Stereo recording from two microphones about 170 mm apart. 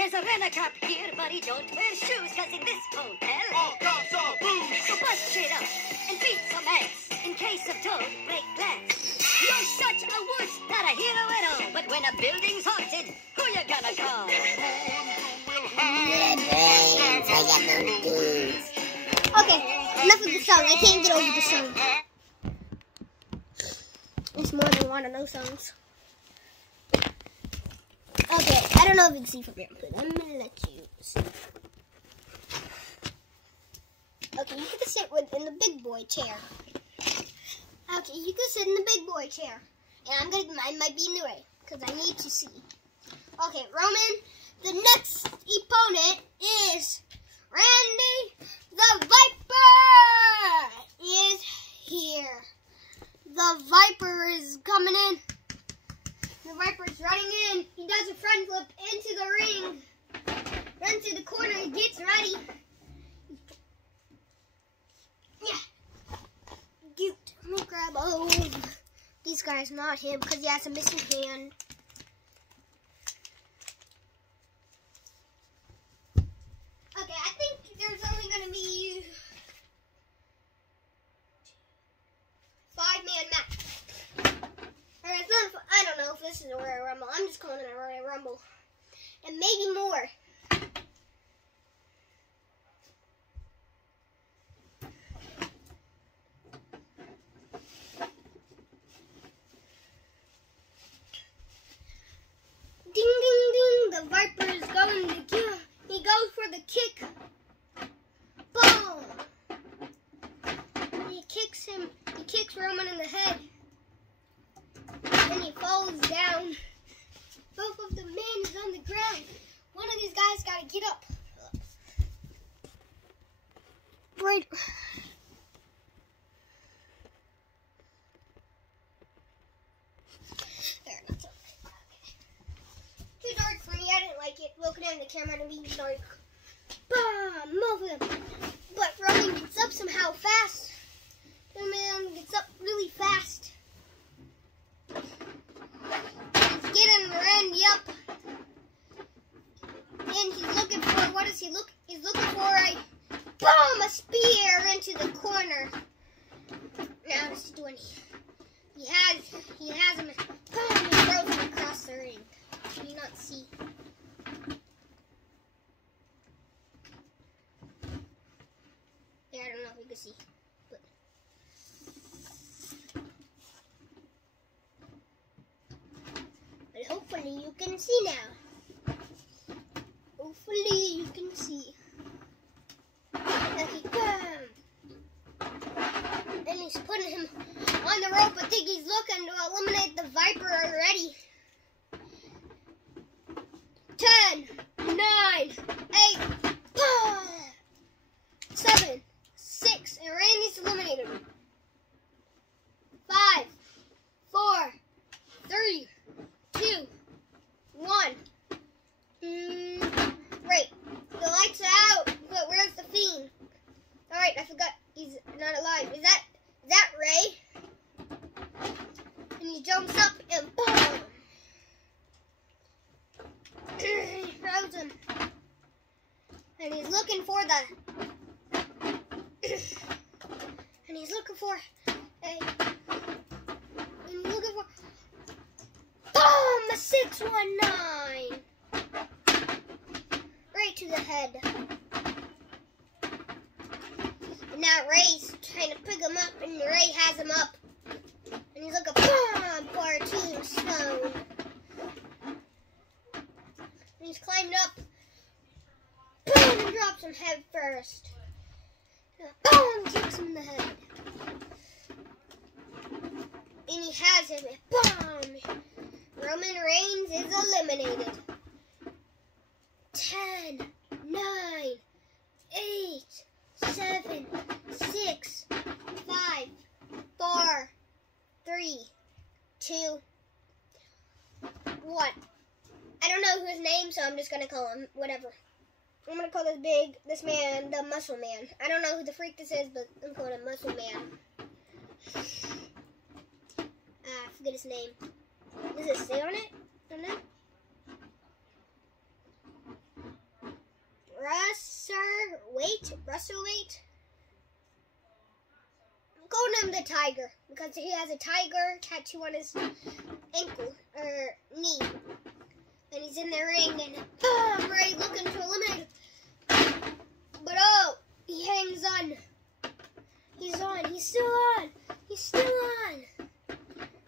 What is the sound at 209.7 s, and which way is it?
Music, 15° left (ahead or behind).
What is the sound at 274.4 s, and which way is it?
A child's voice, 15° left (ahead or behind).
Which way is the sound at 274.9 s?
5° right (ahead or behind).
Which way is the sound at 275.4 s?
10° left (ahead or behind).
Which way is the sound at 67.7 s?
20° right (ahead or behind).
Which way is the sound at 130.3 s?
40° right (ahead or behind).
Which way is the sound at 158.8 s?
Centre (ahead or behind).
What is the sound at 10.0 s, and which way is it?
Speech, 45° left (ahead or behind).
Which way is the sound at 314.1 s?
50° left (ahead or behind).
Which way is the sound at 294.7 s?
Centre (ahead or behind).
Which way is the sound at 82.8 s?
20° right (ahead or behind).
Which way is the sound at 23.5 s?
25° right (ahead or behind).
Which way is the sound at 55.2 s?
20° left (ahead or behind).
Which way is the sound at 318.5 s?
Centre (ahead or behind).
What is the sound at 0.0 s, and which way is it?
Speech, 45° left (ahead or behind).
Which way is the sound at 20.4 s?
20° right (ahead or behind).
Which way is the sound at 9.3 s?
10° left (ahead or behind).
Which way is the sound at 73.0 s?
10° left (ahead or behind).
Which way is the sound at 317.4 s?
Centre (ahead or behind).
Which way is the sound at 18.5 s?
45° left (ahead or behind).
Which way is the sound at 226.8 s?
Centre (ahead or behind).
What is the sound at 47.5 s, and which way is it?
Child singing, 30° right (ahead or behind).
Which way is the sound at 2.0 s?
45° left (ahead or behind).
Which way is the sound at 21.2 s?
5° left (ahead or behind).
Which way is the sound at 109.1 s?
10° left (ahead or behind).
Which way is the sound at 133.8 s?
15° right (ahead or behind).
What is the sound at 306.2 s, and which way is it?
A child's voice, centre (ahead or behind).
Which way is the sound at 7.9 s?
45° left (ahead or behind).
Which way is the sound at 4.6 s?
10° left (ahead or behind).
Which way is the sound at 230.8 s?
5° right (ahead or behind).